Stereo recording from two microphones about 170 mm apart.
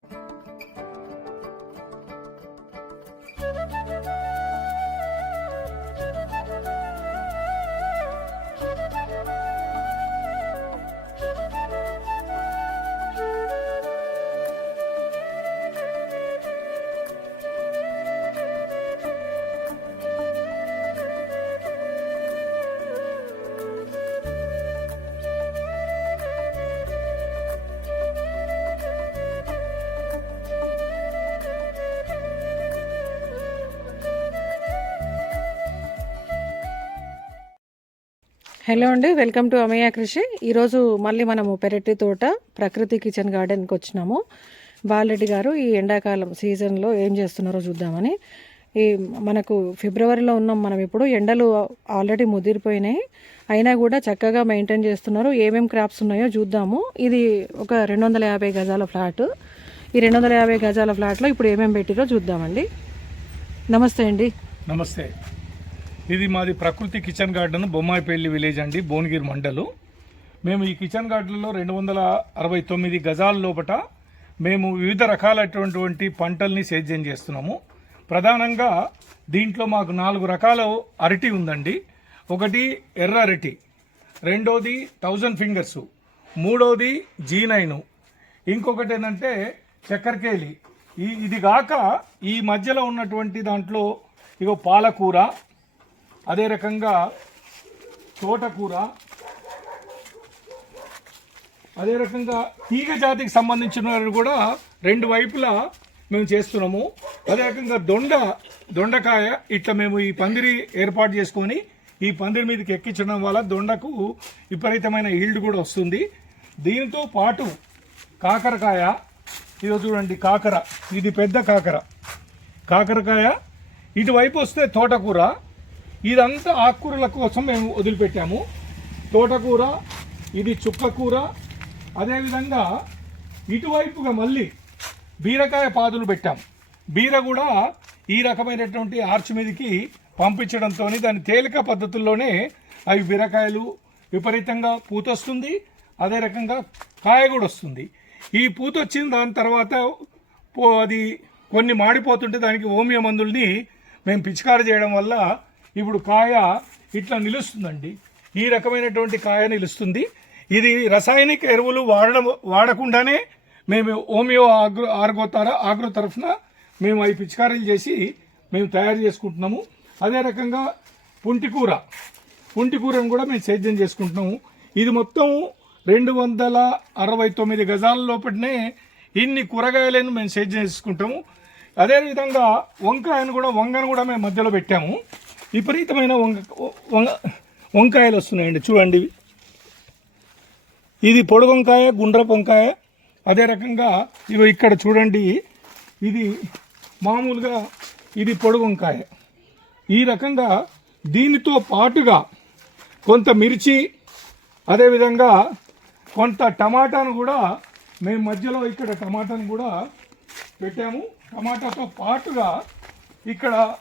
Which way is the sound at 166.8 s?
15° right (ahead or behind).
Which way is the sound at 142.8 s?
65° left (ahead or behind).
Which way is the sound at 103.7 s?
45° left (ahead or behind).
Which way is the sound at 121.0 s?
30° left (ahead or behind).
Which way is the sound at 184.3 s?
45° left (ahead or behind).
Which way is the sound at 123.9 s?
50° left (ahead or behind).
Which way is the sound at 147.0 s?
70° left (ahead or behind).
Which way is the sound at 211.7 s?
55° left (ahead or behind).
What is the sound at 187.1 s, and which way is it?
Speech, 55° left (ahead or behind).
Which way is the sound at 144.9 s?
90° left.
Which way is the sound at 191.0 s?
50° left (ahead or behind).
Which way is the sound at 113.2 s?
25° left (ahead or behind).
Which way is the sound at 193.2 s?
70° left (ahead or behind).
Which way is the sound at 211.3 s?
30° left (ahead or behind).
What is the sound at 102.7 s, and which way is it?
Speech, 5° right (ahead or behind).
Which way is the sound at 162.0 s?
40° left (ahead or behind).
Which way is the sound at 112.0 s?
50° left (ahead or behind).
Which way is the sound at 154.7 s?
60° left (ahead or behind).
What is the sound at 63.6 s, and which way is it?
Speech, 5° right (ahead or behind).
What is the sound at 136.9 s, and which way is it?
Speech, 45° left (ahead or behind).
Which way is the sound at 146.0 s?
55° left (ahead or behind).